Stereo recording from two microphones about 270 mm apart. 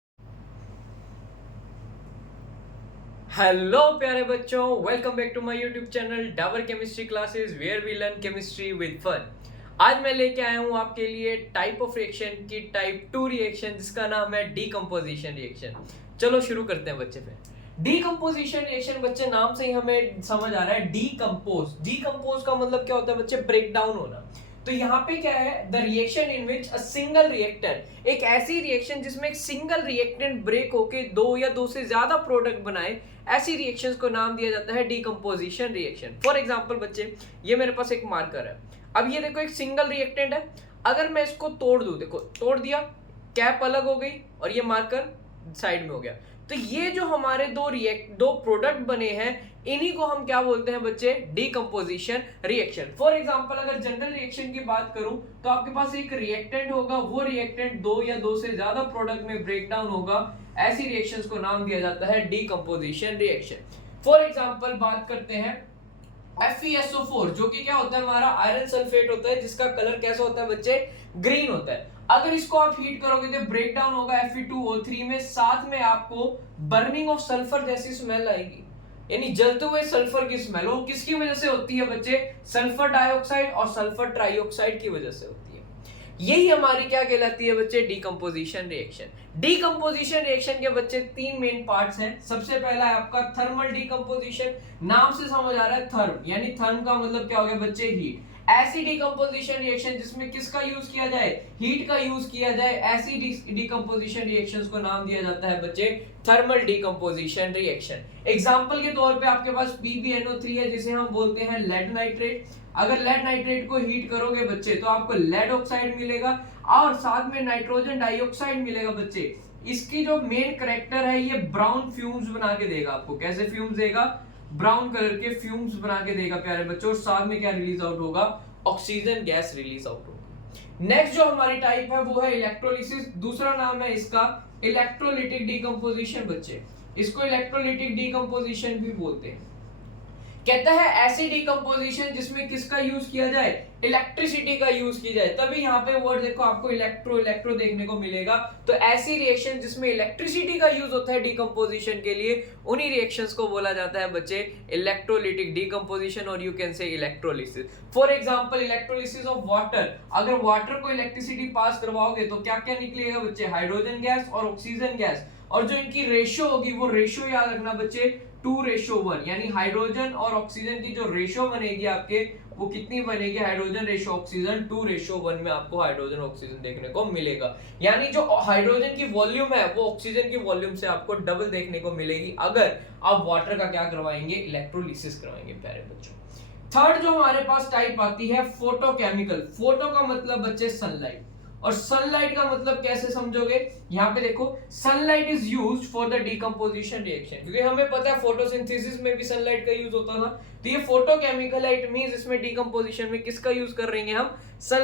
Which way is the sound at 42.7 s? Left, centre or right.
Centre.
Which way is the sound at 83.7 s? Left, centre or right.
Centre.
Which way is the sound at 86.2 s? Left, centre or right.
Centre.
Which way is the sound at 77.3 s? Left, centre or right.
Centre.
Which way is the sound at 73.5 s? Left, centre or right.
Centre.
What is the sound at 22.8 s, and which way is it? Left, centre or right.
Speech, centre.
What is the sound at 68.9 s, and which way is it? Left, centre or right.
Speech, centre.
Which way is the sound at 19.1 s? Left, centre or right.
Centre.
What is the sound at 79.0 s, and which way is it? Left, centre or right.
Speech, centre.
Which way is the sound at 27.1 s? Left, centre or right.
Centre.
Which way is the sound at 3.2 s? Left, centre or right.
Centre.